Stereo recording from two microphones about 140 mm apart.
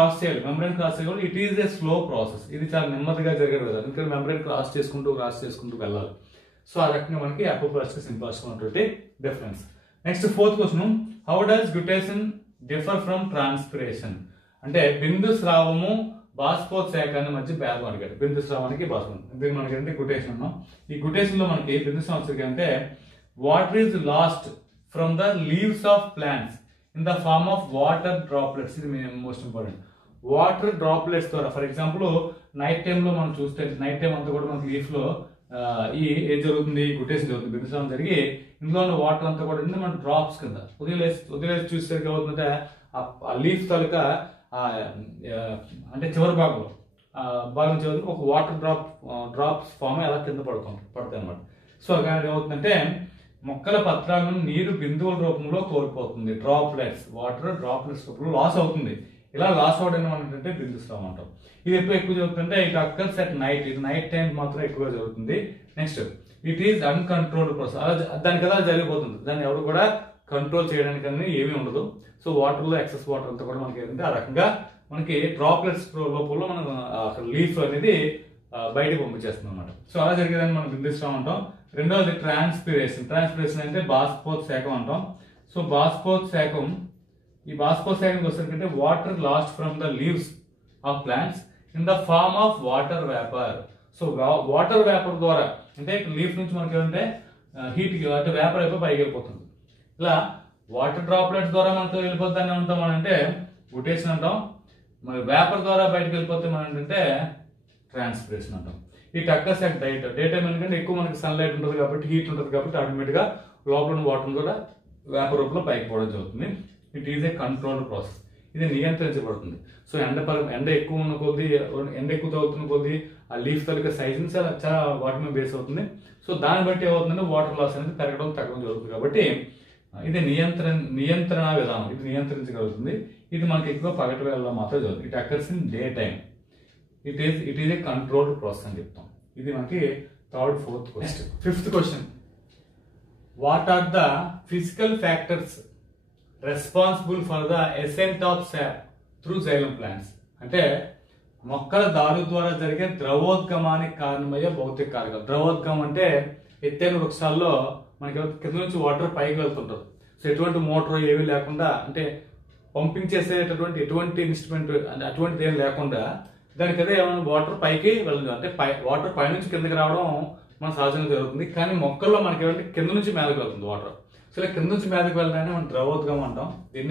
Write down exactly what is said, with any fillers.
Cross చేయాలి, membrane cross చేయాలి. It is a slow process, ఇది చాలా నెమ్మదిగా జరిగేది కదా, ఎందుకంటే మెంబ్రేన్ క్రాస్ చేసుకుంటూ క్రాస్ చేసుకుంటూ వెళ్ళాలి. సో ఆ రకంగా మనకి అపోప్లాస్టిక్ సింప్లాస్టిక్ ఉన్నటువంటి difference. Next fourth question, how does గ్లూటేషన్ differ from transpiration? అంటే బిందు స్రావము బాష్పోత్సేకాన్ని మధ్య భేదం అడిగాడు. బిందు స్రావానికి బాష్పం, దీనికి మనకి ఏంటంటే గ్లూటేషన్ ఉన్నాం. ఈ గ్లూటేషన్ లో మనకి బిందు స్రావం అంటే water is lost from the leaves of plants in the form of water droplets. ఇది మోస్ట్ ఇంపార్టెంట్. వాటర్ డ్రాప్లెట్స్ ద్వారా, ఫర్ ఎగ్జాంపుల్ నైట్ టైమ్ లో మనం చూస్తే నైట్ టైం అంతా కూడా మనకి లీఫ్ లో ఈ ఏం జరుగుతుంది, గ్లూటేషన్ జరుగుతుంది, బిందు స్రావం జరిగి ఇందులో ఉన్న వాటర్ అంతా కూడా మన డ్రాప్స్ కింద ఉదయం ఉదయం చూసేసరికి అవుతుందంటే ఆ లీఫ్ తాలూకా అంటే చివరి భాగంలో భాగం చివరికి ఒక వాటర్ డ్రాప్ డ్రాప్స్ ఫామ్ అలా కింద పడుతుంది పడతాయి అనమాట. సో అక్కడ ఏమవుతుందంటే మొక్కల పత్రాలను నీరు బిందువుల రూపంలో కోల్పోతుంది. డ్రాప్లెట్స్, వాటర్ డ్రాప్లెట్స్ రూపంలో లాస్ అవుతుంది. ఇలా లాస్ అవడం ఏంటంటే బిందు స్రావం అంటాం. ఇది ఎప్పుడు ఎక్కువ జరుగుతుందంటే ఇట్ అక్కర్స్ అట్ నైట్. ఇది నైట్ టైం మాత్రం ఎక్కువగా జరుగుతుంది. Next it is uncontrolled process. అలా దానికి అలా జరిగిపోతుంది, దాన్ని ఎవరు కూడా కంట్రోల్ చేయడానికి అనేది ఏమీ ఉండదు. సో వాటర్ లో ఎక్సెస్ వాటర్ అంతా కూడా మనకి ఏంటంటే ఆ రకంగా మనకి డ్రాప్లెట్స్ రూపంలో మనం అక్కడ లీఫ్ అనేది బయటకు పంపించేస్తున్నాం అనమాట. సో అలా జరిగేదాన్ని మనం బిందు స్రావం అంటాం. రెండవది ట్రాన్స్పిరేషన్. ట్రాన్స్పిరేషన్ అంటే బాష్పోత్సేకం అంటాం. సో బాష్పోత్సేకం, ఈ బాష్పోత్సేకం వస్తుందంటే water last from the leaves of plants in the form of water vapour. So water vapour ద్వారా అంటే లీఫ్ నుంచి మనకి ఏమంటే హీట్ అంటే వేపర్ అయిపోయి పైకి వెళ్ళిపోతుంది. ఇలా వాటర్ డ్రాప్లెట్స్ ద్వారా మనతో వెళ్ళిపోతానే ఉంటాం మనం అంటే గ్లూటేషన్ అంటాం. మరి వేపర్ ద్వారా బయటకు వెళ్ళిపోతే మనం ఏంటంటే ట్రాన్స్పిరేషన్ అంటాం. ఈ టక్కస్ అట్ డైట్ డే టైం ఎందుకంటే ఎక్కువ మనకి సన్లైట్ ఉంటుంది కాబట్టి హీట్ ఉంటుంది కాబట్టి ఆటోమేటిక్ గా లోపల ఉన్న వాటర్ కూడా వేపర్ రూపంలో పైకి పోవడం జరుగుతుంది. It is a controlled process. ఇది నియంత్రించబడుతుంది. సో ఎండ ఎండ ఎక్కువ ఉన్న కొద్దీ ఎండ ఎక్కువ తగ్గుతున్న కొద్దీ ఆ లీఫ్ తాలూకా సైజ్ చాలా చాలా వాటి మీద బేస్ అవుతుంది. సో దాన్ని బట్టి ఏమవుతుందంటే వాటర్ లాస్ అనేది పెరగడం తగ్గడం జరుగుతుంది. కాబట్టి ఇది నియంత్రణ నియంత్రణ విధానం, ఇది నియంత్రించగలుగుతుంది. ఇది మనకి ఎక్కువ పగటి వేళలో మాత్రం జరుగుతుంది. It occurs in day time. It is it is a controlled process అని చెప్తాం. ఇది మనకి third fourth question. Fifth question, what are the physical factors responsible for the Accent of Sap through xylem plants? అంటే మొక్కల దారు ద్వారా జరిగే ద్రవోద్గమానికి కారణమయ్యే భౌతిక కారకాలు. ద్రవోద్గమం అంటే ఎత్తైన వృక్షాల్లో మనకి కింద నుంచి వాటర్ పైకి వెళ్తుంటారు. సో ఎటువంటి మోటార్ ఏమీ లేకుండా అంటే పంపింగ్ చేసేటటువంటి ఎటువంటి ఇన్స్ట్రుమెంట్ అంటే అటువంటిది ఏం లేకుండా దానికి అదే ఏమైనా వాటర్ పైకి వెళ్ళదు. అంటే పై వాటర్ పైనుంచి కిందకి రావడం మన సహజంగా జరుగుతుంది. కానీ మొక్కల్లో మనకి ఏమంటే కింద నుంచి మీదకి వెళ్తుంది వాటర్. సో ఇలా కింద నుంచి మీదకి వెళ్ళడాన్ని మనం ద్రవోద్గమం అంటాం. దీన్ని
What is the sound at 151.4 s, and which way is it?
A man's voice, 5° left (ahead or behind).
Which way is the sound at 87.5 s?
10° left (ahead or behind).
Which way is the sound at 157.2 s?
20° left (ahead or behind).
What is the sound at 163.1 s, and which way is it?
A man's voice, 15° left (ahead or behind).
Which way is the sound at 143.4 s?
10° left (ahead or behind).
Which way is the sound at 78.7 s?
15° left (ahead or behind).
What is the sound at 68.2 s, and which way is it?
A man's voice, 15° left (ahead or behind).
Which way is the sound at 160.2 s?
20° left (ahead or behind).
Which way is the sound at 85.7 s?
10° left (ahead or behind).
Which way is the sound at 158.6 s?
10° left (ahead or behind).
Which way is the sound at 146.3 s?
Centre (ahead or behind).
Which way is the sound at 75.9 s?
5° left (ahead or behind).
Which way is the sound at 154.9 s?
15° left (ahead or behind).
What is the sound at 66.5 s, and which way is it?
A man's voice, centre (ahead or behind).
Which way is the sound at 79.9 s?
Centre (ahead or behind).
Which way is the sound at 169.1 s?
20° left (ahead or behind).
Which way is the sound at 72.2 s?
20° left (ahead or behind).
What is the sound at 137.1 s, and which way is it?
A man's voice, 10° left (ahead or behind).